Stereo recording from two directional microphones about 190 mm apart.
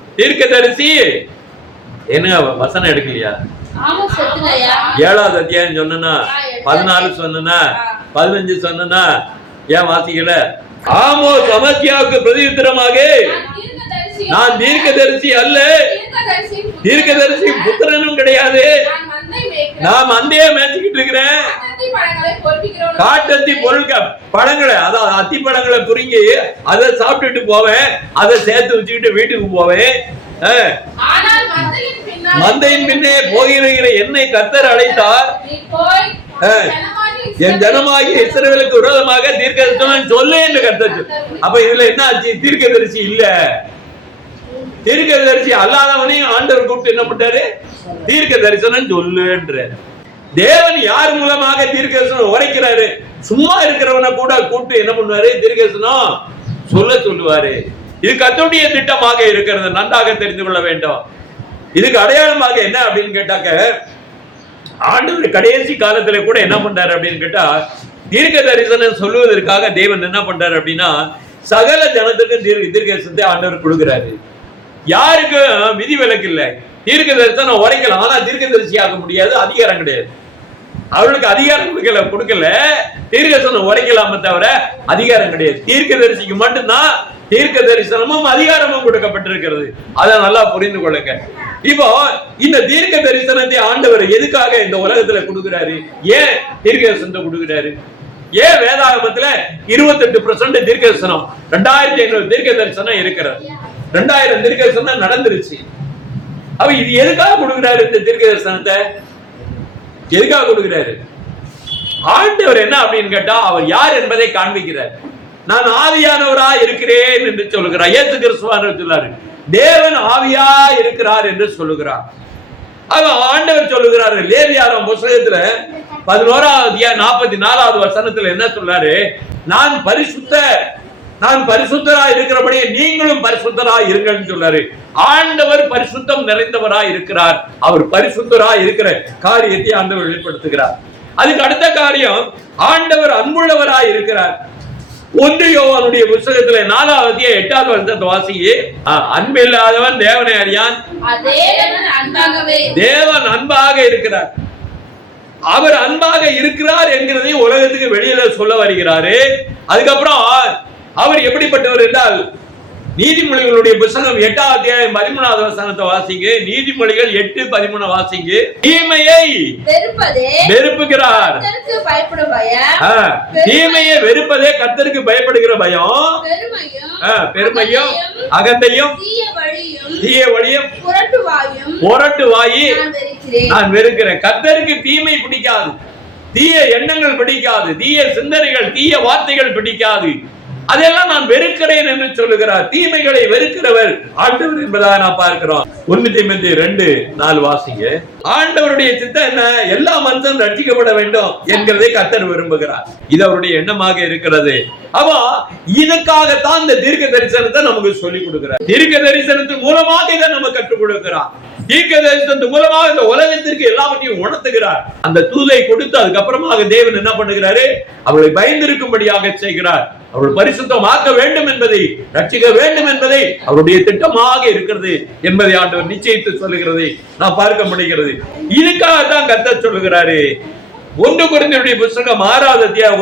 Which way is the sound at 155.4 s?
5° right (ahead or behind).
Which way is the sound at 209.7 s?
15° right (ahead or behind).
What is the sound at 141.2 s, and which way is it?
A man's voice, 5° right (ahead or behind).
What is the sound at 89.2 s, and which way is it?
A man's voice, 10° right (ahead or behind).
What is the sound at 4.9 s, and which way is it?
A man's voice, 10° right (ahead or behind).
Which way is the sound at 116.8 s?
10° right (ahead or behind).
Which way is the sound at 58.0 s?
10° right (ahead or behind).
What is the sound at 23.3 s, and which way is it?
A man's voice, 15° right (ahead or behind).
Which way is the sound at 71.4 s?
15° right (ahead or behind).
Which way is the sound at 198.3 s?
5° right (ahead or behind).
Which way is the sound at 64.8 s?
15° right (ahead or behind).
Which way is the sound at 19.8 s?
10° right (ahead or behind).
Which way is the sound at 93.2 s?
15° right (ahead or behind).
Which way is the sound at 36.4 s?
15° right (ahead or behind).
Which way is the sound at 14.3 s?
10° right (ahead or behind).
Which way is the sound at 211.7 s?
Centre (ahead or behind).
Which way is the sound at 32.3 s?
15° right (ahead or behind).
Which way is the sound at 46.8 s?
20° right (ahead or behind).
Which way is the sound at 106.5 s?
10° right (ahead or behind).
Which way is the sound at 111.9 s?
10° right (ahead or behind).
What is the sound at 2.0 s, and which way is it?
A man's voice, 10° right (ahead or behind).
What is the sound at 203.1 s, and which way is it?
A man's voice, centre (ahead or behind).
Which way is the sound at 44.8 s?
20° right (ahead or behind).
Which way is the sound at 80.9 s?
15° right (ahead or behind).